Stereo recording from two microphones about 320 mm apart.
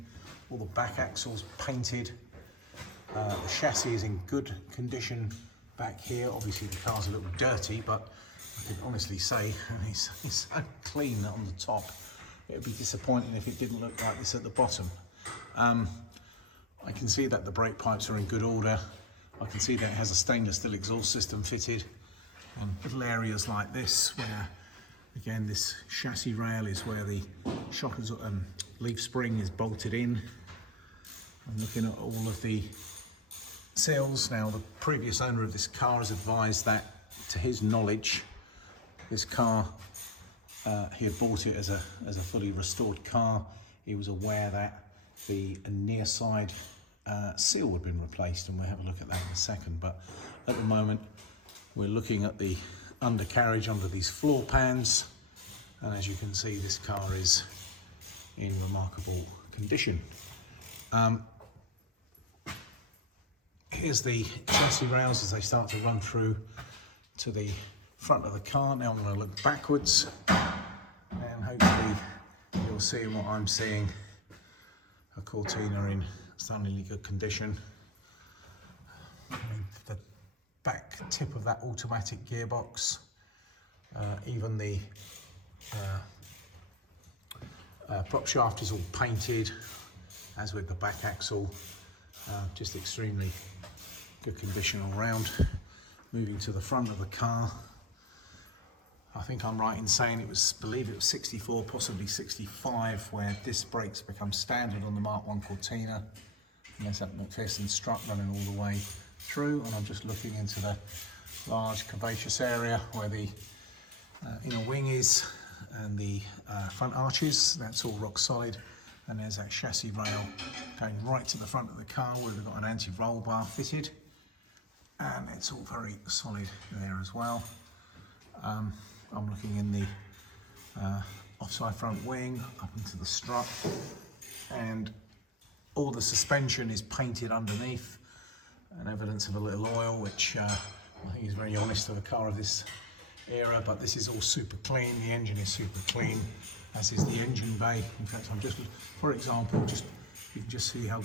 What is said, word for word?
All the back axles painted. Uh, the chassis is in good condition back here. Obviously the car's a little dirty, but I can honestly say it's, it's so clean on the top. It would be disappointing if it didn't look like this at the bottom. Um, I can see that the brake pipes are in good order. I can see that it has a stainless steel exhaust system fitted. And little areas like this where, again, this chassis rail is where the shock um, leaf spring is bolted in. I'm looking at all of the seals. Now, the previous owner of this car has advised that, to his knowledge, this car, uh, he had bought it as a, as a fully restored car. He was aware that the near side uh, seal had been replaced, and we'll have a look at that in a second. But at the moment, we're looking at the undercarriage under these floor pans, and as you can see, this car is in remarkable condition. Um, here's the chassis rails as they start to run through to the front of the car. Now I'm going to look backwards, and hopefully you'll see what I'm seeing. A Cortina in stunningly good condition. The back tip of that automatic gearbox, uh, even the uh, uh, prop shaft is all painted, as with the back axle. Uh, just extremely good condition all round. Moving to the front of the car, I think I'm right in saying it was, believe it was sixty-four, possibly sixty-five, where disc brakes become standard on the Mark one Cortina. And there's that McPherson strut running all the way through, and I'm just looking into the large curvaceous area where the uh, inner wing is and the uh, front arches. That's all rock solid, and there's that chassis rail going right to the front of the car where we've got an anti-roll bar fitted, and it's all very solid there as well. Um, I'm looking in the uh, offside front wing up into the strut, and all the suspension is painted underneath, and evidence of a little oil, which uh, I think is very honest to the car of this era. But this is all super clean. The engine is super clean, as is the engine bay. In fact, I'm just, for example, just you can just see how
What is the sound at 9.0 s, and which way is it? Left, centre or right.
Speech, centre.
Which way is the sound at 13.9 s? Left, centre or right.
Left.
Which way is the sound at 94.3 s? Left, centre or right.
Centre.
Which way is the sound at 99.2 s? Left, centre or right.
Centre.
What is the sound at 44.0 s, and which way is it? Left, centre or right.
Speech, left.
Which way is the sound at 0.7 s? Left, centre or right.
Centre.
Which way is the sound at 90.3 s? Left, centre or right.
Centre.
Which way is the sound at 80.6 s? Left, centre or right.
Centre.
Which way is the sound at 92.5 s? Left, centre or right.
Centre.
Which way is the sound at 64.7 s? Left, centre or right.
Left.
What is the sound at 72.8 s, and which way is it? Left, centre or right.
Speech, centre.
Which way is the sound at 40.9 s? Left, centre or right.
Centre.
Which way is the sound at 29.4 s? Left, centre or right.
Centre.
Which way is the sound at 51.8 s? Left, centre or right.
Centre.